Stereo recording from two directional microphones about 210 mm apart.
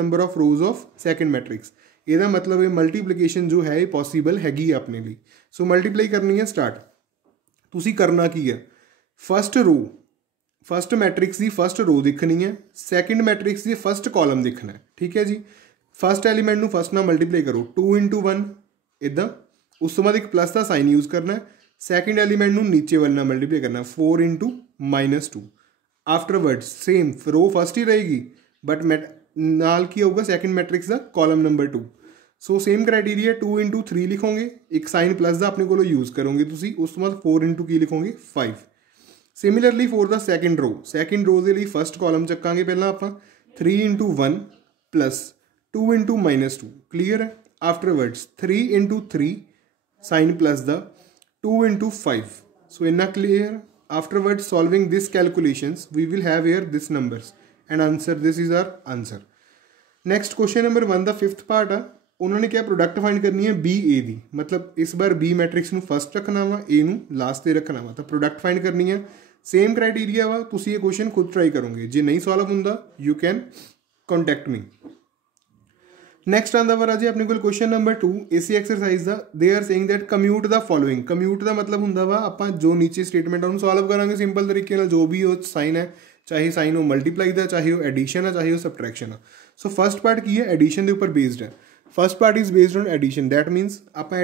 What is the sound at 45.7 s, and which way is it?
Speech, 45° right (ahead or behind).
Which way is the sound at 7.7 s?
45° right (ahead or behind).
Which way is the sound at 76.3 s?
40° right (ahead or behind).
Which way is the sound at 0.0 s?
45° right (ahead or behind).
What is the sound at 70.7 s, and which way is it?
Speech, 45° right (ahead or behind).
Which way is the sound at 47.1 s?
45° right (ahead or behind).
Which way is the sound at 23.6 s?
45° right (ahead or behind).